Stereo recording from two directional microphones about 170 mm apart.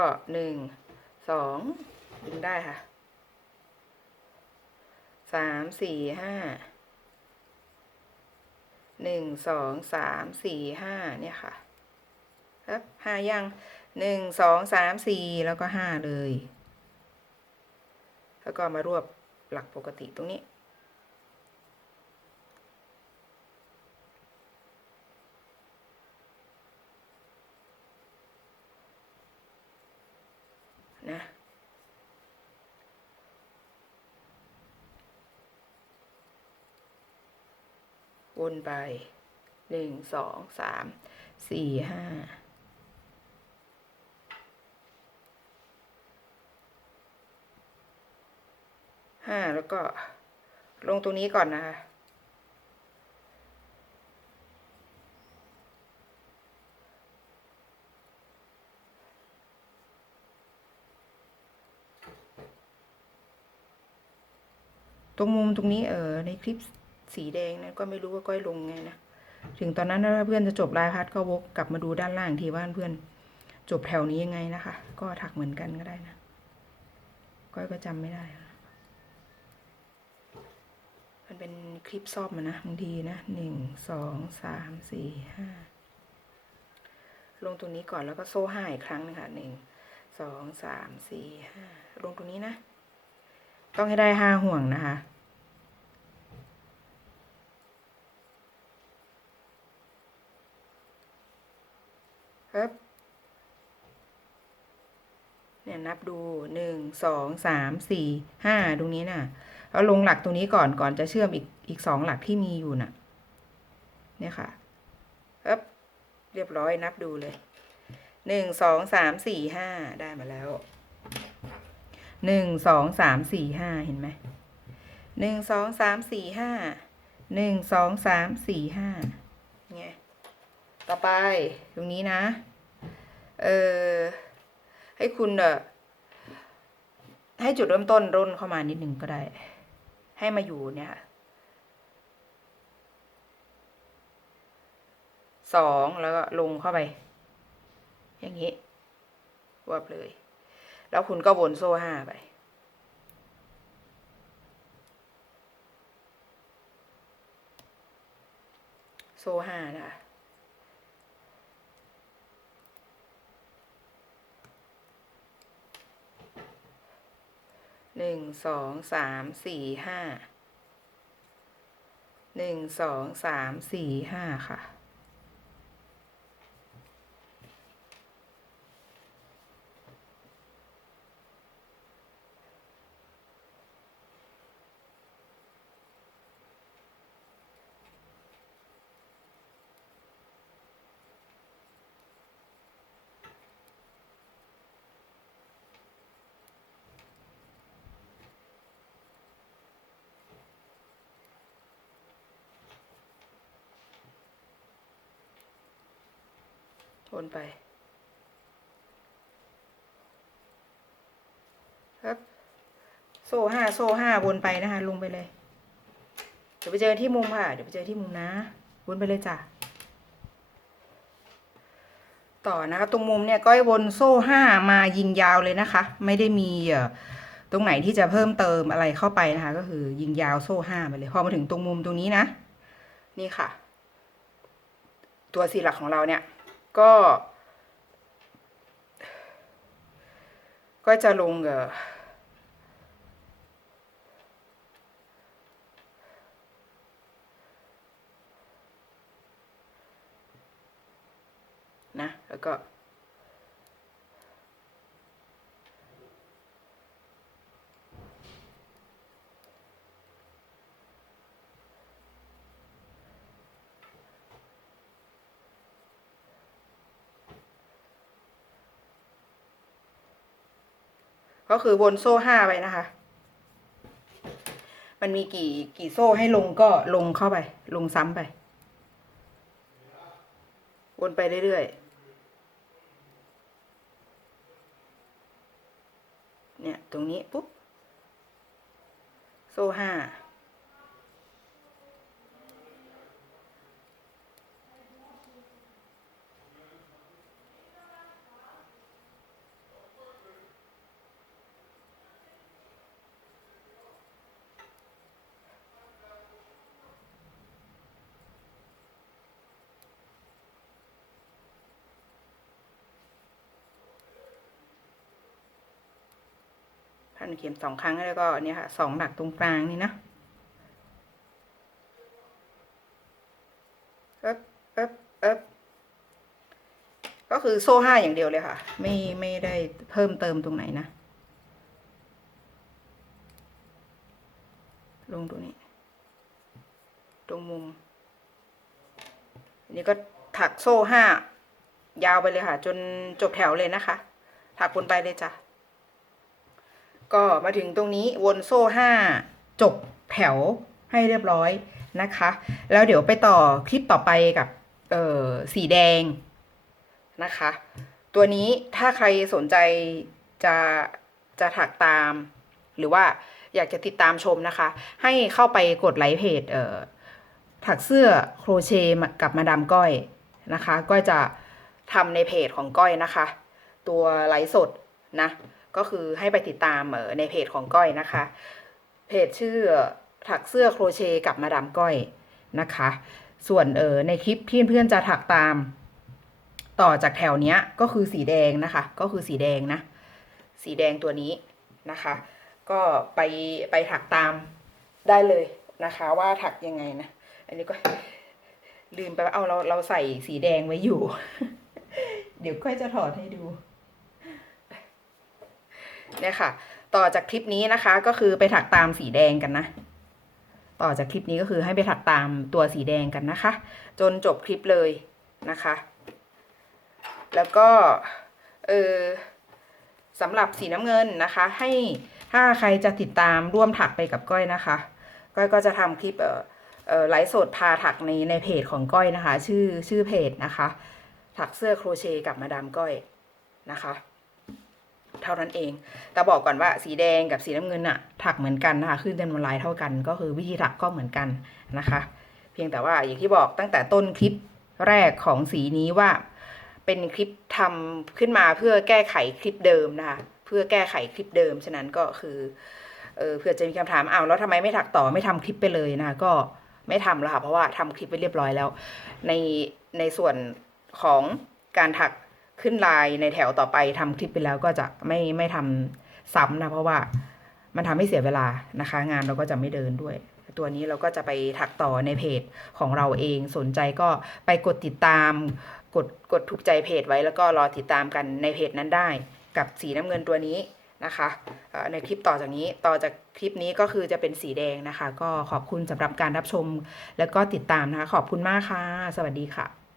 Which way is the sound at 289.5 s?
10° left (ahead or behind).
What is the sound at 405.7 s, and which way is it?
A woman's voice, centre (ahead or behind).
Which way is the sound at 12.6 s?
5° left (ahead or behind).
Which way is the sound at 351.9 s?
5° right (ahead or behind).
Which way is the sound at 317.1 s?
10° left (ahead or behind).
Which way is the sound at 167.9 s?
Centre (ahead or behind).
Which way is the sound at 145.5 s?
5° right (ahead or behind).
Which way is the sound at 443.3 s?
5° left (ahead or behind).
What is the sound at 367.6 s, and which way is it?
A woman's voice, 15° left (ahead or behind).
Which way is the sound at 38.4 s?
Centre (ahead or behind).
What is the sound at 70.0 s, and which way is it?
Speech, 5° left (ahead or behind).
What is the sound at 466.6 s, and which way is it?
Speech, 10° right (ahead or behind).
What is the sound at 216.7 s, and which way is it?
Speech, 5° right (ahead or behind).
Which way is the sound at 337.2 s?
10° left (ahead or behind).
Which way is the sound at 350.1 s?
5° left (ahead or behind).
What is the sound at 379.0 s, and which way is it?
A woman's voice, 10° left (ahead or behind).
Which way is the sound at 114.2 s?
5° left (ahead or behind).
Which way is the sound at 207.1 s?
5° left (ahead or behind).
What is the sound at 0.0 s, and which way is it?
Speech, 5° left (ahead or behind).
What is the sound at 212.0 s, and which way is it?
Speech, 5° left (ahead or behind).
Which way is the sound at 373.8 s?
20° left (ahead or behind).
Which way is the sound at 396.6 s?
15° left (ahead or behind).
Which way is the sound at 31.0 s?
Centre (ahead or behind).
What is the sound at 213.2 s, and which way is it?
Speech, 5° right (ahead or behind).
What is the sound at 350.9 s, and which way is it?
Speech, 15° right (ahead or behind).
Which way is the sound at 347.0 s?
5° right (ahead or behind).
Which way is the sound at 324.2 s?
10° left (ahead or behind).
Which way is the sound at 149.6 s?
5° right (ahead or behind).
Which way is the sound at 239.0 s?
Centre (ahead or behind).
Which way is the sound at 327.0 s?
5° left (ahead or behind).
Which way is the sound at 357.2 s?
5° left (ahead or behind).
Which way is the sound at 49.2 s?
5° left (ahead or behind).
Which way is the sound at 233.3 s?
Centre (ahead or behind).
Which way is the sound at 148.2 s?
5° right (ahead or behind).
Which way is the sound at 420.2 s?
5° left (ahead or behind).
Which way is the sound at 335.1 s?
10° left (ahead or behind).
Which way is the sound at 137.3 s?
Centre (ahead or behind).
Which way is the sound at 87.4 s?
5° left (ahead or behind).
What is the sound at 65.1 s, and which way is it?
Speech, centre (ahead or behind).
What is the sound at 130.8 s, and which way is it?
A woman's voice, 15° left (ahead or behind).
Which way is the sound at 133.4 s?
Centre (ahead or behind).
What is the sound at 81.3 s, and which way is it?
Speech, centre (ahead or behind).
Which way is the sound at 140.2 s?
5° right (ahead or behind).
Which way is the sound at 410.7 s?
15° left (ahead or behind).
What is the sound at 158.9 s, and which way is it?
Speech, centre (ahead or behind).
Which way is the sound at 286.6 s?
10° left (ahead or behind).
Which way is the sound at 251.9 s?
5° left (ahead or behind).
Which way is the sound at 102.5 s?
5° left (ahead or behind).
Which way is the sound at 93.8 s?
5° left (ahead or behind).